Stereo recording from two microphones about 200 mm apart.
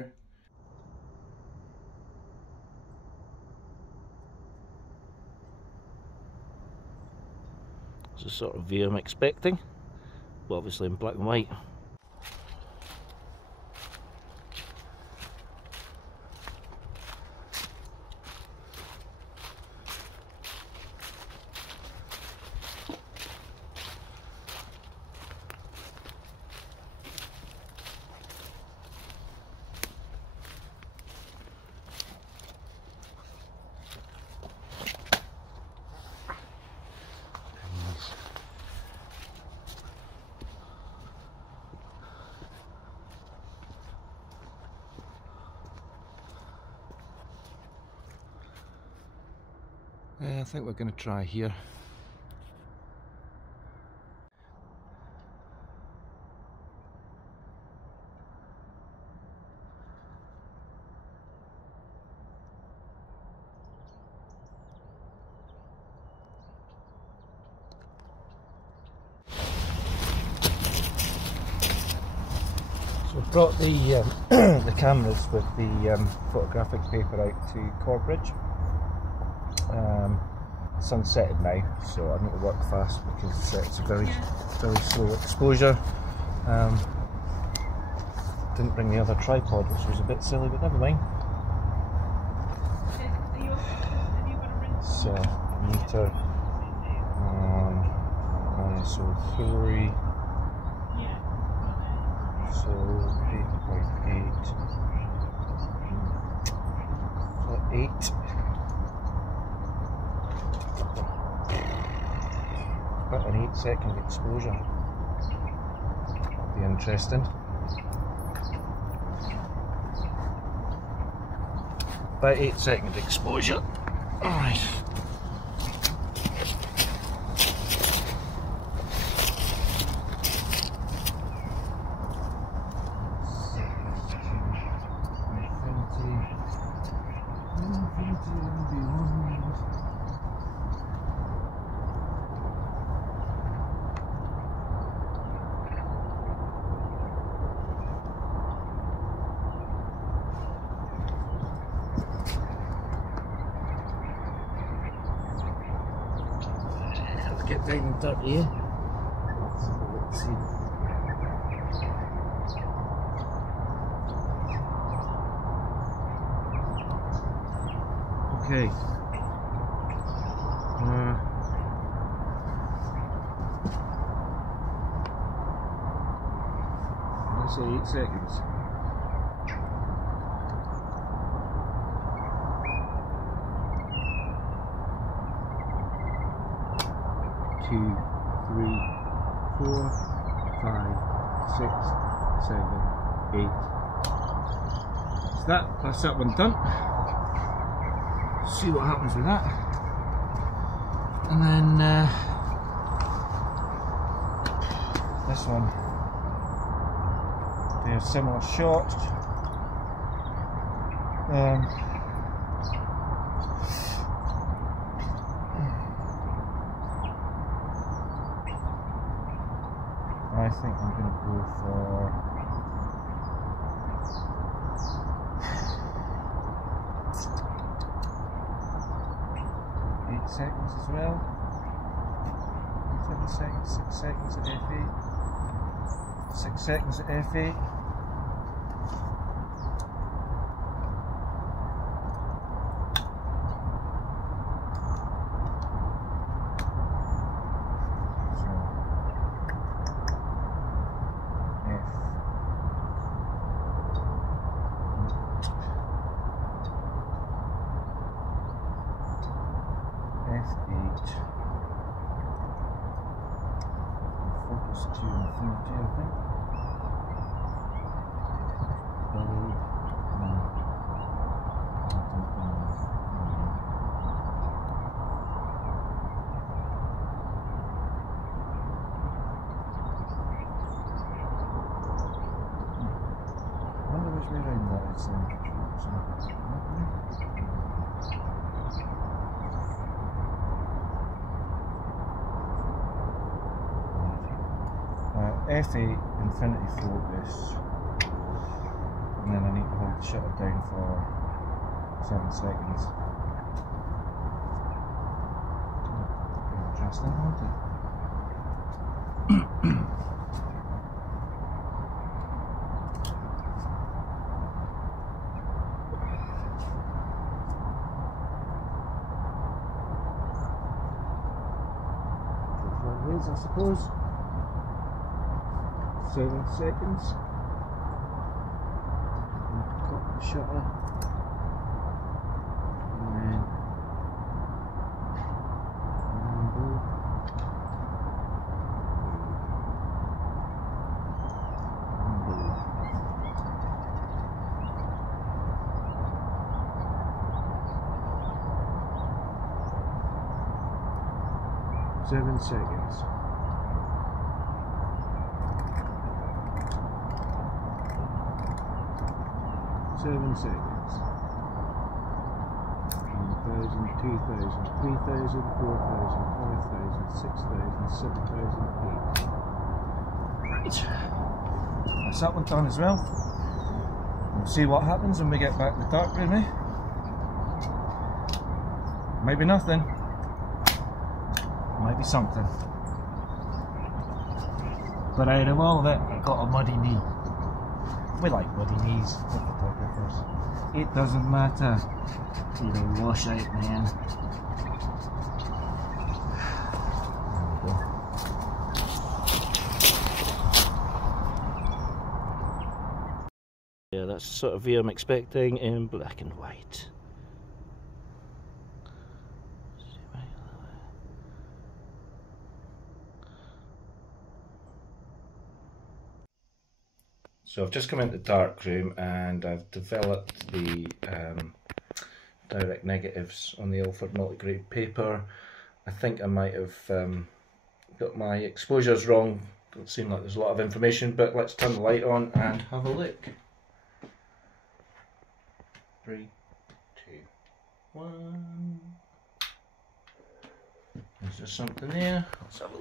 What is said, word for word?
It's the sort of view I'm expecting, but obviously in black and white. I think we're going to try here. So we brought the um, the cameras with the um, photographic paper out to Corbridge. Um, sunsetted now, so I need to work fast because it's a very very slow exposure. Um, didn't bring the other tripod, which was a bit silly, but never mind. So meter on I S O three, so eight point eight, so eight. About an eight second exposure. That'll be interesting. About eight second exposure. Alright. Get down and dirty, eh? Let's see. Okay. Uh, let's say eight seconds. Two, three, four, five, six, seven, eight. So that, that's that one done. See what happens with that. And then uh, this one. They are similar shot. Um, I think I'm going to go for eight seconds as well. Seven seconds, six seconds at F eight. Six seconds at F eight. Focus two and thirty, I think. Build, no. I wonder which way around that is then. F eight, infinity focus, and then I need to hold the shutter down for seven seconds. Interesting, won't it? Ways, I suppose. Seven seconds. Cut the shutter. And then ramble. Ramble. Seven seconds. Seven seconds. One thousand, two thousand, three thousand, four thousand, five thousand, six thousand, seven thousand, eight. Right. That's that one done as well. We'll see what happens when we get back to the dark room, eh? Might be nothing. Might be something. But out of all of it, I got a muddy knee. We like muddy knees for photographers. It doesn't matter. It'll wash out, man. Yeah, that's the sort of view I'm expecting in black and white. So I've just come into the dark room and I've developed the um, direct negatives on the Ilford multigrade paper. I think I might have um, got my exposures wrong. Doesn't seem like there's a lot of information, but let's turn the light on and have a look. Three, two, one. Is there something there? Let's have a look.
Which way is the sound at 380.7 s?
15° left (ahead or behind).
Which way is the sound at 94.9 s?
10° left (ahead or behind).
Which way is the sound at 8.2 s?
5° left (ahead or behind).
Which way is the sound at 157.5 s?
10° left (ahead or behind).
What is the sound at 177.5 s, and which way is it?
Speech, 10° left (ahead or behind).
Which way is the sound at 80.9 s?
10° left (ahead or behind).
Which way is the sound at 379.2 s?
15° left (ahead or behind).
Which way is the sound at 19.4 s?
10° right (ahead or behind).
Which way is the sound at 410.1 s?
5° left (ahead or behind).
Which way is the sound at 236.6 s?
15° left (ahead or behind).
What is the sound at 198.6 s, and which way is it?
Speech, 15° left (ahead or behind).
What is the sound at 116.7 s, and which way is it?
Speech, 10° left (ahead or behind).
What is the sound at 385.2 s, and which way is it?
Speech, 15° left (ahead or behind).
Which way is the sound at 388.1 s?
15° left (ahead or behind).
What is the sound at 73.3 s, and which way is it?
Speech, 25° left (ahead or behind).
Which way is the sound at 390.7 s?
15° left (ahead or behind).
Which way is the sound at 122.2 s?
10° left (ahead or behind).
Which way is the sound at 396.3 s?
15° left (ahead or behind).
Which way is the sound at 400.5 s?
25° left (ahead or behind).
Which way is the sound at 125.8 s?
15° left (ahead or behind).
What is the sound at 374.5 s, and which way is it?
Speech, 15° left (ahead or behind).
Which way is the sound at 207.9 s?
15° left (ahead or behind).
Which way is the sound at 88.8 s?
15° left (ahead or behind).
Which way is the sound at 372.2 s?
15° left (ahead or behind).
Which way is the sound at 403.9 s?
5° left (ahead or behind).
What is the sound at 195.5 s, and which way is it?
Speech, 10° left (ahead or behind).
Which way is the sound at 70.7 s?
35° left (ahead or behind).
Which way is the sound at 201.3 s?
15° left (ahead or behind).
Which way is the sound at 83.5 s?
15° left (ahead or behind).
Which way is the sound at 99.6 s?
15° left (ahead or behind).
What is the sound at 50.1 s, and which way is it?
Speech, centre (ahead or behind).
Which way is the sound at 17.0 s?
15° right (ahead or behind).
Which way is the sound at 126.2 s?
35° left (ahead or behind).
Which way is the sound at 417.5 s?
10° left (ahead or behind).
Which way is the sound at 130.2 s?
40° left (ahead or behind).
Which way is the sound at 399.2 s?
30° left (ahead or behind).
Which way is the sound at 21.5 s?
5° right (ahead or behind).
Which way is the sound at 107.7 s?
15° left (ahead or behind).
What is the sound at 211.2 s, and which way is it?
Speech, 15° left (ahead or behind).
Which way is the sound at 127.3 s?
35° left (ahead or behind).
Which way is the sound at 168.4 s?
15° left (ahead or behind).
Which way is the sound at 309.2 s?
15° left (ahead or behind).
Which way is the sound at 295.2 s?
15° left (ahead or behind).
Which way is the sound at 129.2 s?
35° left (ahead or behind).